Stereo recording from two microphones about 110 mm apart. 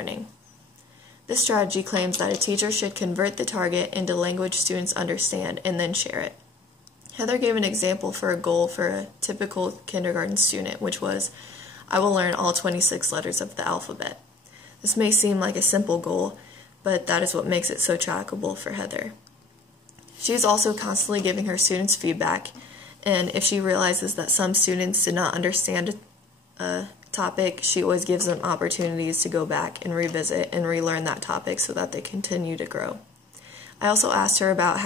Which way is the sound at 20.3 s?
25° right (ahead or behind).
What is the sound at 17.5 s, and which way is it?
Speech, 20° right (ahead or behind).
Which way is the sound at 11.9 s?
20° right (ahead or behind).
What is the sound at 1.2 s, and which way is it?
Speech, 20° right (ahead or behind).